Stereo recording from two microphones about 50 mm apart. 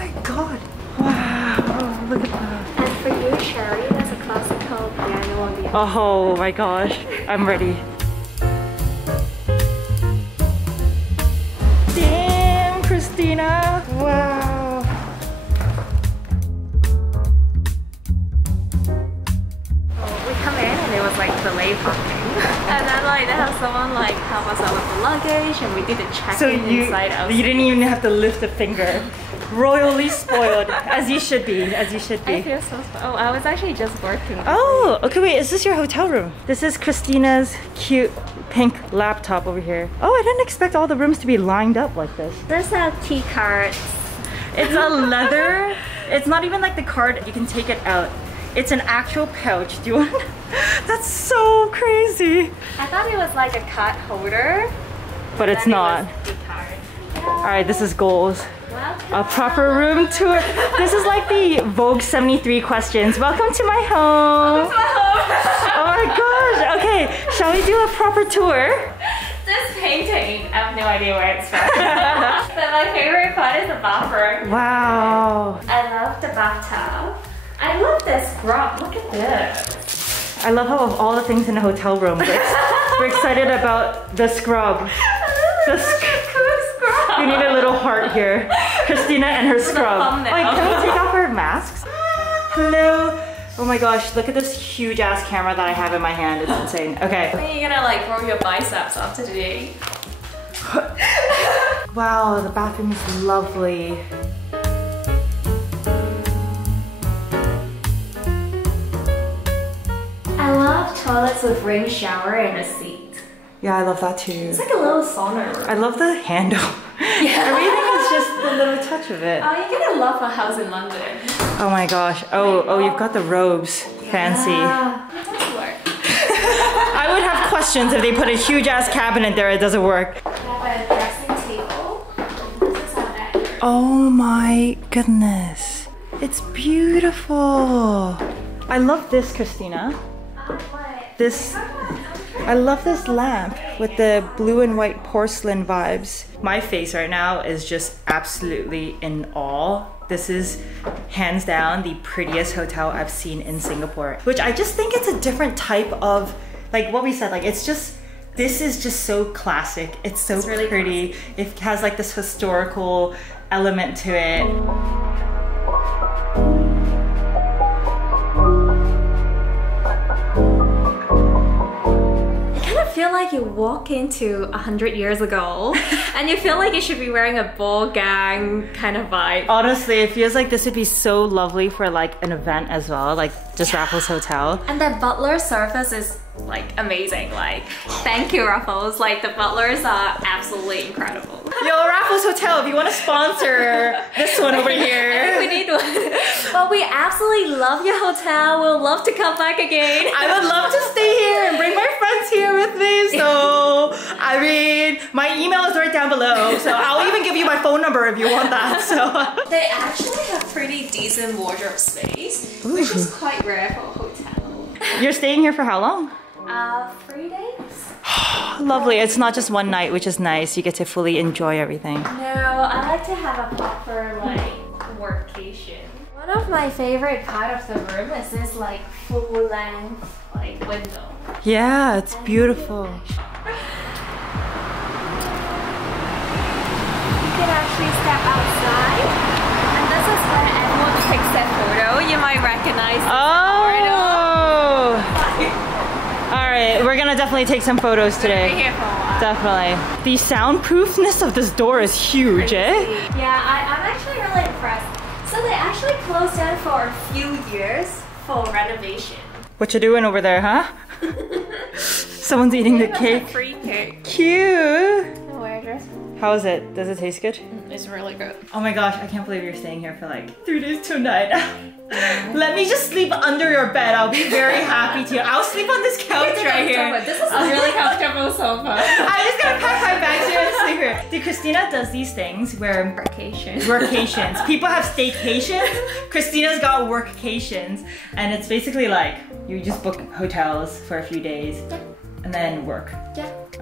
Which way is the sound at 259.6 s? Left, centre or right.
Centre.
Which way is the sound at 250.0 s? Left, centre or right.
Right.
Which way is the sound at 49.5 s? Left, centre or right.
Centre.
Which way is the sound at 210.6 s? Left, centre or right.
Centre.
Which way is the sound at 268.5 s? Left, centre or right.
Centre.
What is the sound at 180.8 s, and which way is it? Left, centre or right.
A woman's voice, right.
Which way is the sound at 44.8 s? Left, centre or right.
Centre.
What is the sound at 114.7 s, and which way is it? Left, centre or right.
A woman's voice, left.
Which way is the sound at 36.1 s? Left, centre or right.
Centre.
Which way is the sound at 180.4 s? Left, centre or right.
Right.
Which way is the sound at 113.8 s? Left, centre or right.
Centre.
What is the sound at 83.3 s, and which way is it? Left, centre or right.
Speech, centre.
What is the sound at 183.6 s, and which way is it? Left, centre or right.
Speech, right.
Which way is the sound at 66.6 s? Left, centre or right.
Centre.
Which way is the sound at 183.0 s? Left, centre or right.
Centre.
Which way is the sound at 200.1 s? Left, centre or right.
Centre.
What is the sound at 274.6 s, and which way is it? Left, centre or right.
A woman's voice, centre.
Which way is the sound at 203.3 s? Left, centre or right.
Centre.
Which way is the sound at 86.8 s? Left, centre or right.
Centre.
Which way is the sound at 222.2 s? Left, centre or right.
Centre.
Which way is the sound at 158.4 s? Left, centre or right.
Centre.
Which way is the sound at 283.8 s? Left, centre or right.
Centre.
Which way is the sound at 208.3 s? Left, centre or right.
Centre.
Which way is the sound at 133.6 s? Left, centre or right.
Centre.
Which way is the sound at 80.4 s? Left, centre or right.
Centre.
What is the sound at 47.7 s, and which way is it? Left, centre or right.
Speech, right.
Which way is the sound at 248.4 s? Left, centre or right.
Centre.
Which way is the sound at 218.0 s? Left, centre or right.
Centre.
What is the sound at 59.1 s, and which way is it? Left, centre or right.
A woman's voice, centre.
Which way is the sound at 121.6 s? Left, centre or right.
Centre.